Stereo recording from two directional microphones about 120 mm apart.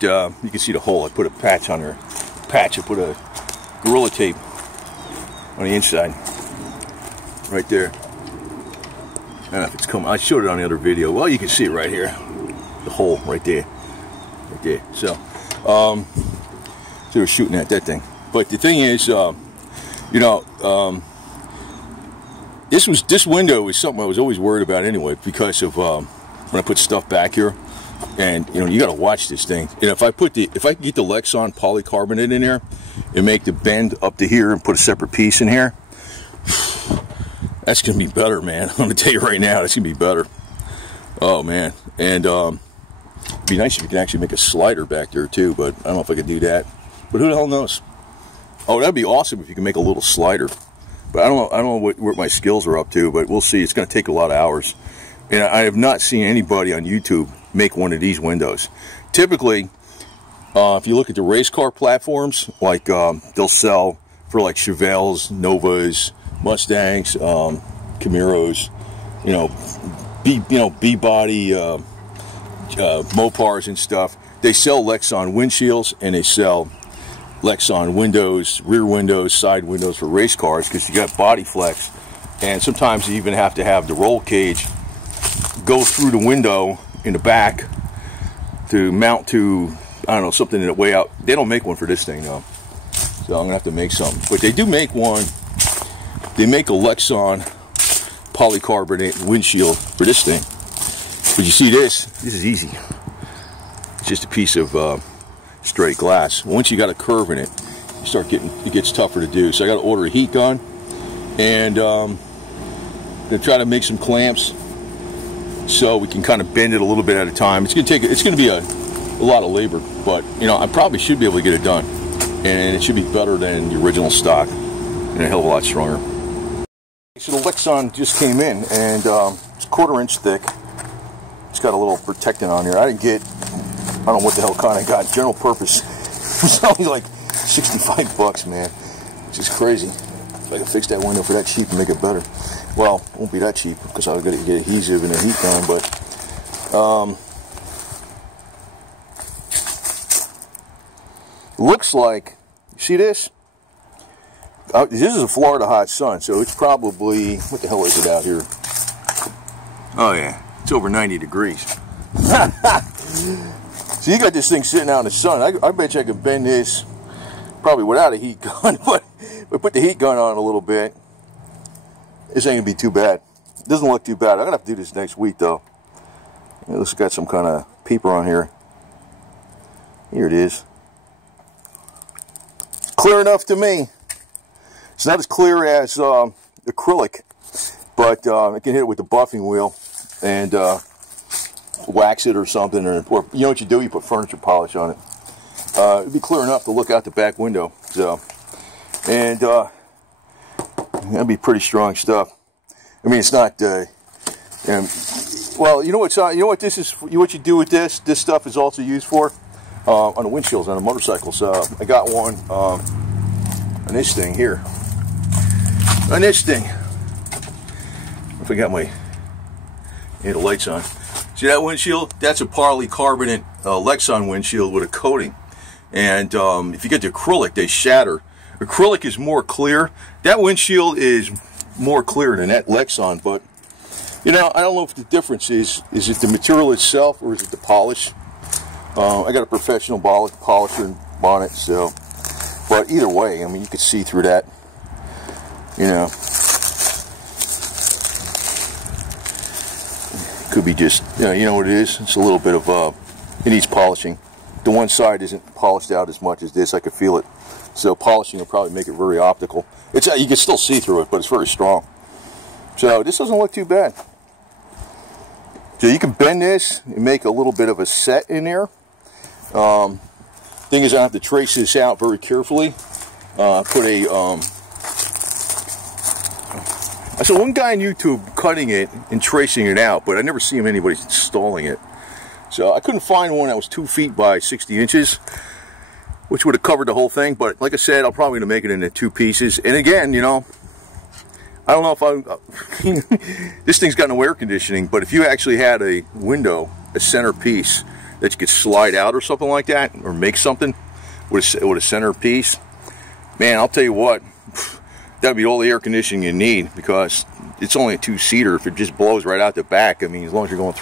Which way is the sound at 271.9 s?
50° right (ahead or behind).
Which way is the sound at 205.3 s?
25° right (ahead or behind).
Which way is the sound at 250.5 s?
35° right (ahead or behind).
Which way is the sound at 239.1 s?
35° right (ahead or behind).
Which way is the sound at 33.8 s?
20° left (ahead or behind).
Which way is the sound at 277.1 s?
20° right (ahead or behind).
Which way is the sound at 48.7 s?
35° left (ahead or behind).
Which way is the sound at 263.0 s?
30° right (ahead or behind).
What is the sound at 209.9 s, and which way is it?
Speech, 25° right (ahead or behind).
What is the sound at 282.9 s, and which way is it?
Speech, 65° right (ahead or behind).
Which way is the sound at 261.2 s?
30° right (ahead or behind).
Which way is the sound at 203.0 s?
30° right (ahead or behind).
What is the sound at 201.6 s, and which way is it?
Speech, 15° right (ahead or behind).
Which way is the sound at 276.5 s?
10° right (ahead or behind).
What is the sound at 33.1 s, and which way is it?
Speech, 40° left (ahead or behind).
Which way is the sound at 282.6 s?
40° right (ahead or behind).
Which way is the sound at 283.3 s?
35° right (ahead or behind).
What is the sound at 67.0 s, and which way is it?
Speech, 65° left (ahead or behind).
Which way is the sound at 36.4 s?
50° left (ahead or behind).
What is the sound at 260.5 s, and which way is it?
Speech, 50° right (ahead or behind).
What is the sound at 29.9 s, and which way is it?
Speech, 65° left (ahead or behind).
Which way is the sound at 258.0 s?
50° right (ahead or behind).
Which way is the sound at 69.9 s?
60° left (ahead or behind).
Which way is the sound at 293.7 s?
10° right (ahead or behind).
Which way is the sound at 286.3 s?
15° right (ahead or behind).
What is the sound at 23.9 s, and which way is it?
Speech, 45° left (ahead or behind).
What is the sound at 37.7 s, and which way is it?
Speech, 50° left (ahead or behind).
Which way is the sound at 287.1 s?
20° right (ahead or behind).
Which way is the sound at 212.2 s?
30° right (ahead or behind).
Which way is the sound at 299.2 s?
5° left (ahead or behind).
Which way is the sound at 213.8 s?
25° right (ahead or behind).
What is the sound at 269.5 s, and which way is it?
Speech, 30° right (ahead or behind).